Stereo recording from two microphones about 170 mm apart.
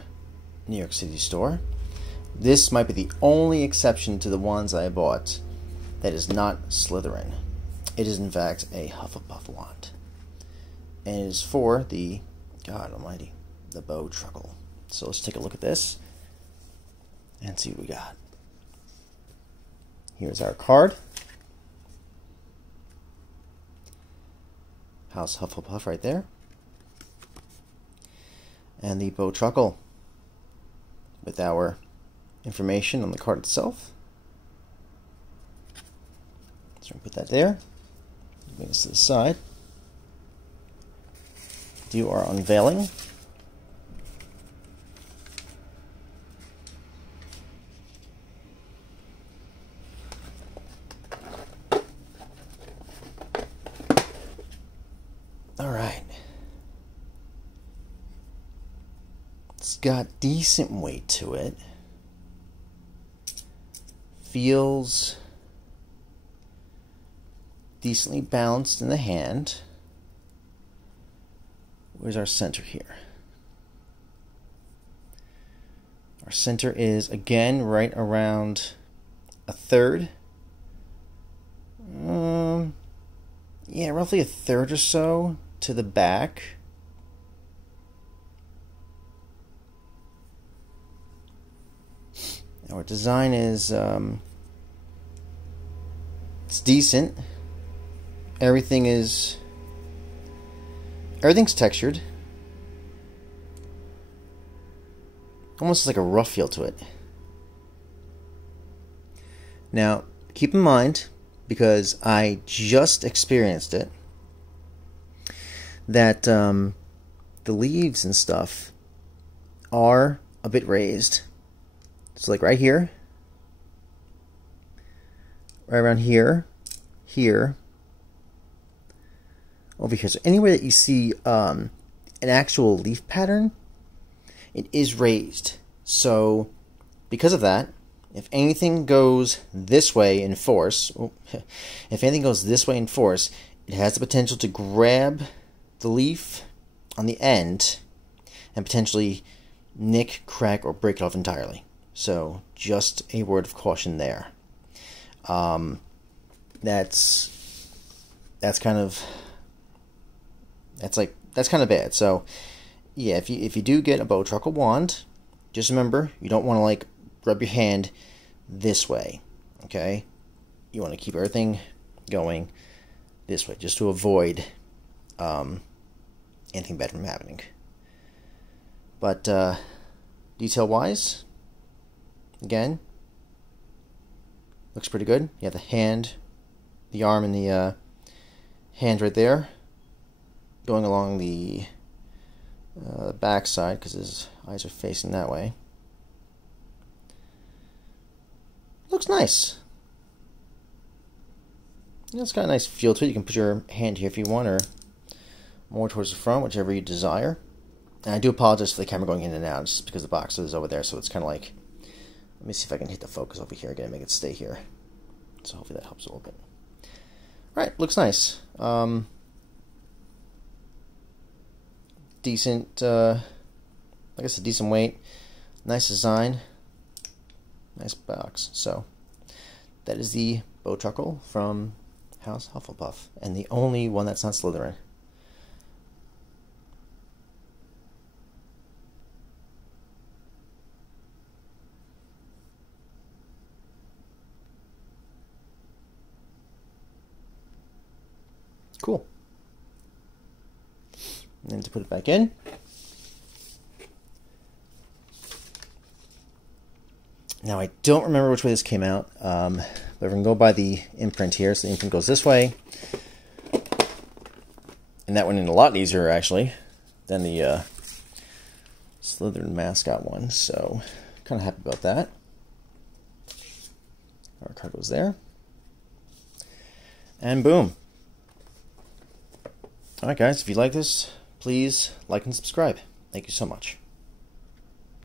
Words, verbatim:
New York City store. This might be the only exception to the ones I bought that is not Slytherin. It is in fact a Hufflepuff wand. And it is for the, God almighty, the Bowtruckle. So let's take a look at this and see what we got. Here's our card. House Hufflepuff right there. And the Bowtruckle with our information on the card itself. So put that there. Bring this to the side. Do our unveiling. All right. It's got decent weight to it. Feels decently balanced in the hand. Where's our center here? Our center is, again, right around a third. Um, yeah, roughly a third or so to the back. Our design is, um, it's decent. Everything is, everything's textured. Almost like a rough feel to it. Now, keep in mind, because I just experienced it, that um, the leaves and stuff are a bit raised. So like right here, right around here, here, over here. So anywhere that you see um, an actual leaf pattern, it is raised. So because of that, if anything goes this way in force, if anything goes this way in force, it has the potential to grab the leaf on the end and potentially nick, crack, or break it off entirely. So just a word of caution there. Um, that's that's kind of that's like that's kind of bad. So yeah, if you if you do get a Bowtruckle wand, just remember you don't want to like rub your hand this way. Okay, you want to keep everything going this way, just to avoid um, anything bad from happening. But uh, detail-wise, again, looks pretty good. You have the hand, the arm, and the uh, hand right there, going along the uh, back side because his eyes are facing that way. Looks nice. It's got a nice feel to it. You can put your hand here if you want, or more towards the front, whichever you desire. And I do apologize for the camera going in and out, just because the box is over there, so it's kind of like, let me see if I can hit the focus over here again and make it stay here. So hopefully that helps a little bit. Alright, looks nice. Um, decent, uh, I guess a decent weight. Nice design. Nice box. So, that is the Bowtruckle from House Hufflepuff. And the only one that's not Slytherin. Cool. And then to put it back in, now I don't remember which way this came out, um, but we're going to go by the imprint here. So the imprint goes this way, and that went in a lot easier actually than the uh, Slytherin mascot one, so kind of happy about that. Our card goes there, and boom. Alright guys, if you like this, please like and subscribe. Thank you so much.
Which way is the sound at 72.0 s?
10° right (ahead or behind).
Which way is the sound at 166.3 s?
Centre (ahead or behind).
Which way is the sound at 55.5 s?
Centre (ahead or behind).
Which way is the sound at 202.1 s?
5° right (ahead or behind).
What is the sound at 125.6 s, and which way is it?
Speech, 15° left (ahead or behind).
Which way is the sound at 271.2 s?
20° left (ahead or behind).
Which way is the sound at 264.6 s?
20° left (ahead or behind).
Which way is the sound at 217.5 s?
Centre (ahead or behind).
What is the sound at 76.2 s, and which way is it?
Speech, 5° right (ahead or behind).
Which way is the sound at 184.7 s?
5° right (ahead or behind).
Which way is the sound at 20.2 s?
20° left (ahead or behind).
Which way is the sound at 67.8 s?
5° right (ahead or behind).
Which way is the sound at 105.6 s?
5° right (ahead or behind).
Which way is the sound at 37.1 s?
20° left (ahead or behind).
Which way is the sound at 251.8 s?
25° left (ahead or behind).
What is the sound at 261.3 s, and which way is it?
Speech, 15° left (ahead or behind).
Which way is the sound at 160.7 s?
5° right (ahead or behind).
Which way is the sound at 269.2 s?
Centre (ahead or behind).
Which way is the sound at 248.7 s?
Centre (ahead or behind).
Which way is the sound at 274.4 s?
25° left (ahead or behind).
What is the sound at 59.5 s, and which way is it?
Speech, centre (ahead or behind).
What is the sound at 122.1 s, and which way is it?
Speech, 10° left (ahead or behind).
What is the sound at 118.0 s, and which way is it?
Speech, 15° right (ahead or behind).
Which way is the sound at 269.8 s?
25° left (ahead or behind).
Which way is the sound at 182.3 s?
Centre (ahead or behind).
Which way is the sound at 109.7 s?
5° left (ahead or behind).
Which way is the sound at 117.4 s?
10° left (ahead or behind).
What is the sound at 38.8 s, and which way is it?
Speech, 40° left (ahead or behind).